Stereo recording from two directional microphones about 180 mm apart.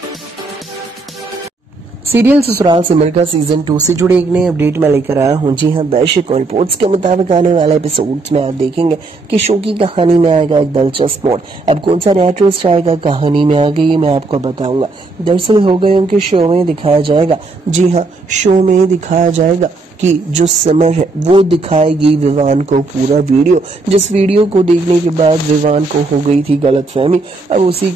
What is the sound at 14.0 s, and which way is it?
Speech, 30° right (ahead or behind).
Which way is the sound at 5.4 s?
25° right (ahead or behind).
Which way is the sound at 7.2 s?
30° right (ahead or behind).